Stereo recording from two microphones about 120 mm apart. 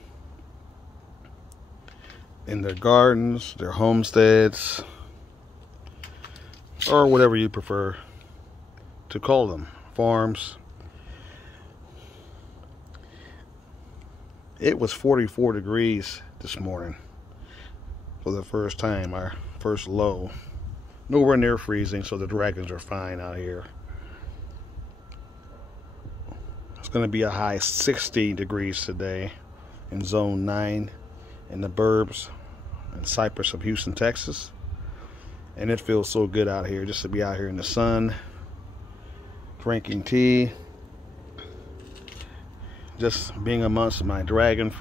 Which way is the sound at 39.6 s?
15° right (ahead or behind).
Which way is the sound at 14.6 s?
5° left (ahead or behind).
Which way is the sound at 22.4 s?
10° right (ahead or behind).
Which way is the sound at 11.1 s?
15° right (ahead or behind).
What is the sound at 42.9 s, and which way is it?
Speech, 15° right (ahead or behind).